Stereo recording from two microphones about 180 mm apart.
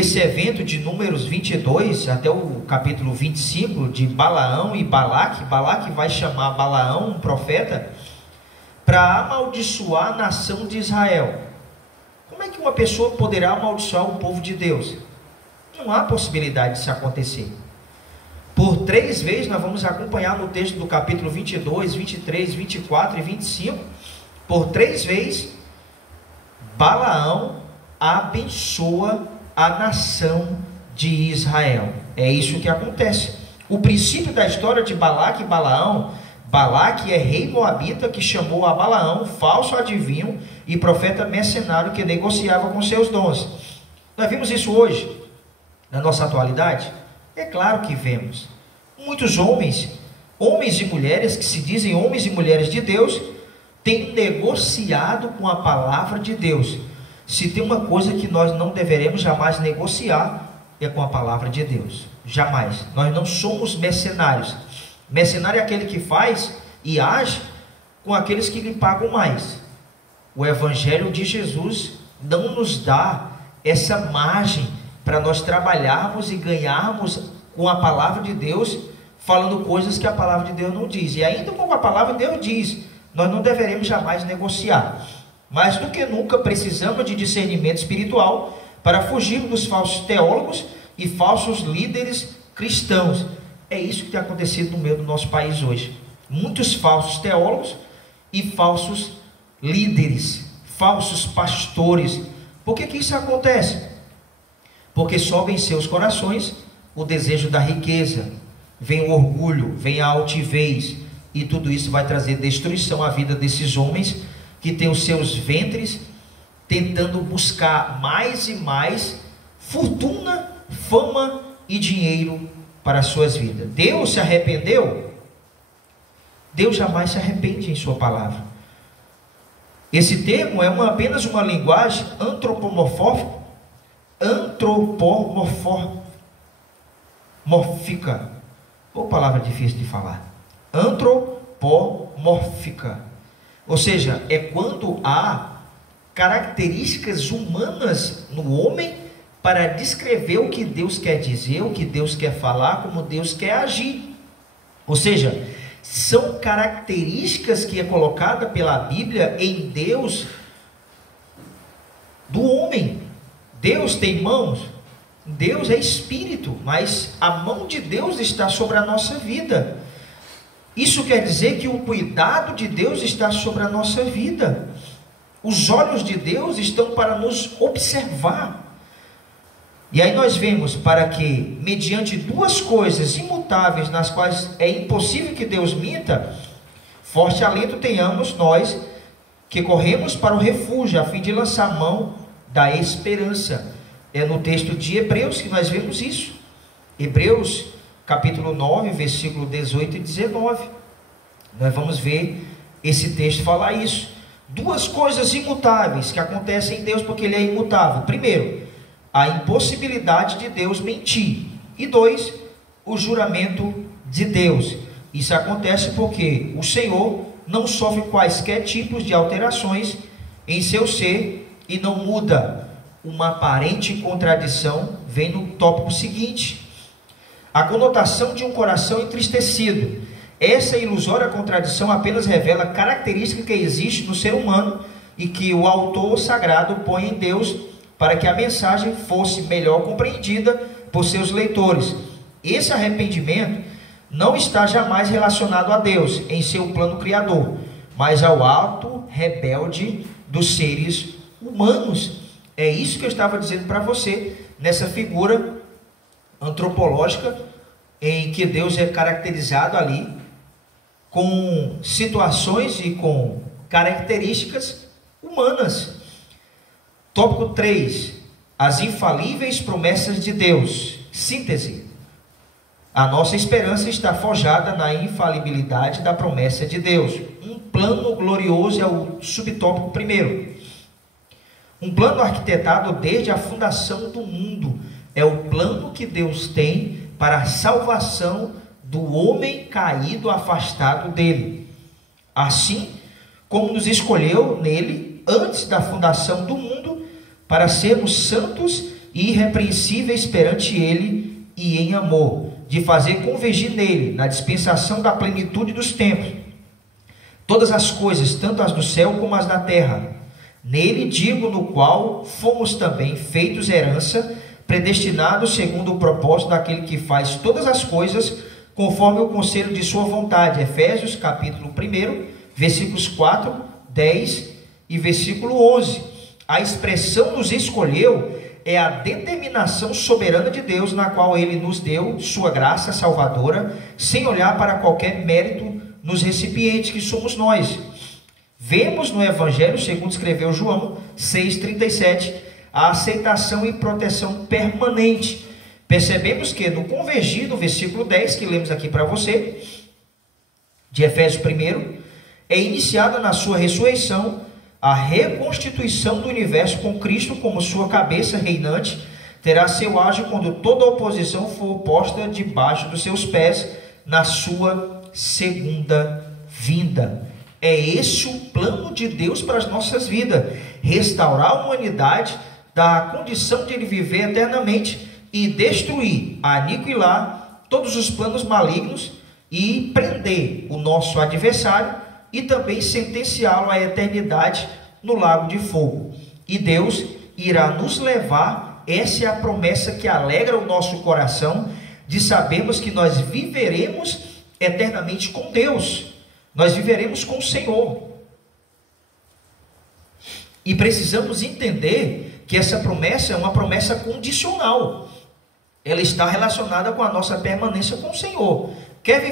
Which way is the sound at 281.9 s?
40° left (ahead or behind).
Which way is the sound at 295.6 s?
40° left (ahead or behind).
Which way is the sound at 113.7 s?
40° left (ahead or behind).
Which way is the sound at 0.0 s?
40° left (ahead or behind).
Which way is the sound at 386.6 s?
40° left (ahead or behind).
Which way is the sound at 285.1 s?
40° left (ahead or behind).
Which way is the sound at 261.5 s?
40° left (ahead or behind).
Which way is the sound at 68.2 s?
40° left (ahead or behind).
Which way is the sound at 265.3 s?
40° left (ahead or behind).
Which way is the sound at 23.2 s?
40° left (ahead or behind).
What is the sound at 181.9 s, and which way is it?
A man's voice, 40° left (ahead or behind).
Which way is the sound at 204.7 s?
40° left (ahead or behind).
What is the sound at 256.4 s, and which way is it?
A man's voice, 40° left (ahead or behind).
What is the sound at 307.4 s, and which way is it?
A man's voice, 40° left (ahead or behind).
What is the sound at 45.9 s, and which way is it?
A man's voice, 40° left (ahead or behind).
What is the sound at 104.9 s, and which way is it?
A man's voice, 40° left (ahead or behind).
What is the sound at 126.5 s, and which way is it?
A man's voice, 40° left (ahead or behind).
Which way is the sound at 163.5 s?
40° left (ahead or behind).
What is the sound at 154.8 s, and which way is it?
Speech, 40° left (ahead or behind).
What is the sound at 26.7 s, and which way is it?
A man's voice, 40° left (ahead or behind).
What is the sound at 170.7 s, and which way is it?
A man's voice, 40° left (ahead or behind).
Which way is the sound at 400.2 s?
40° left (ahead or behind).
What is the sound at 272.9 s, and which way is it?
A man's voice, 40° left (ahead or behind).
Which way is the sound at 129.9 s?
40° left (ahead or behind).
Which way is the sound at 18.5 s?
40° left (ahead or behind).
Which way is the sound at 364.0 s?
40° left (ahead or behind).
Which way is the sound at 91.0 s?
40° left (ahead or behind).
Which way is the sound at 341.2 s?
40° left (ahead or behind).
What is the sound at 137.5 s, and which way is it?
A man's voice, 40° left (ahead or behind).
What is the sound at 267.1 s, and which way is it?
A man's voice, 40° left (ahead or behind).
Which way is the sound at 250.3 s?
40° left (ahead or behind).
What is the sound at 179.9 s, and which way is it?
A man's voice, 40° left (ahead or behind).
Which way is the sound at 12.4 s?
40° left (ahead or behind).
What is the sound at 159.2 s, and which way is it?
A man's voice, 40° left (ahead or behind).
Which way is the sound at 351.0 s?
40° left (ahead or behind).